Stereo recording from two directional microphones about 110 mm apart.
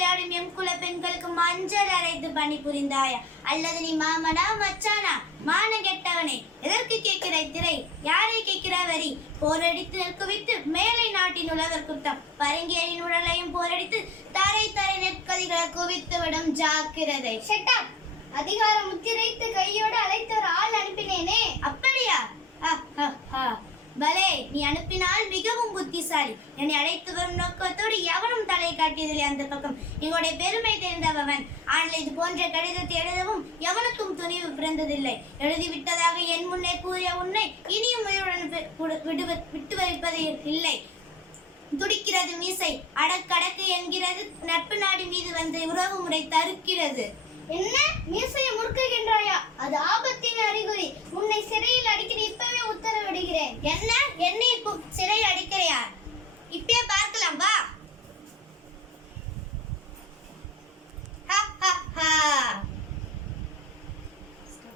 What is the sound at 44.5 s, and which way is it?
A woman's voice, 20° right (ahead or behind).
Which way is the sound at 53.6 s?
10° right (ahead or behind).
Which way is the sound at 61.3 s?
Centre (ahead or behind).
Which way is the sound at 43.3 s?
20° right (ahead or behind).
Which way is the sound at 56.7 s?
Centre (ahead or behind).